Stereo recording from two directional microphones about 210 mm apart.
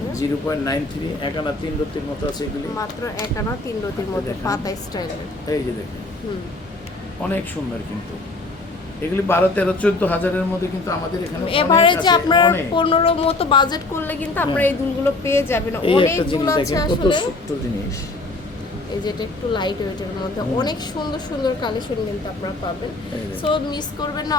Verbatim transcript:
Zero point nine three এক আনা তিন রতির মতো আছে এগুলি, মাত্র এক আনা তিন রতির মতো পাতা স্টাইলের। এই যে দেখেন অনেক সুন্দর, কিন্তু এগুলি বারো তেরো চোদ্দ হাজারের মধ্যে কিন্তু আমাদের এখানে এভারেজে আপনার পনেরো মতো বাজেট করলে কিন্তু আমরা এই দুলগুলো পেয়ে যাবেন। অনেকগুলো আছে আসলে ছোট জিনিস, এই যেটা একটু লাইট ওয়েটের মধ্যে অনেক সুন্দর সুন্দর কালেকশন কিন্তু আপনারা পাবেন। সো মিস করবেন না,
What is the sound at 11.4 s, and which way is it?
A woman's voice, 25° left (ahead or behind).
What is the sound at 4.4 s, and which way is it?
A man's voice, 15° left (ahead or behind).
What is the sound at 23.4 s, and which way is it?
A woman's voice, 20° left (ahead or behind).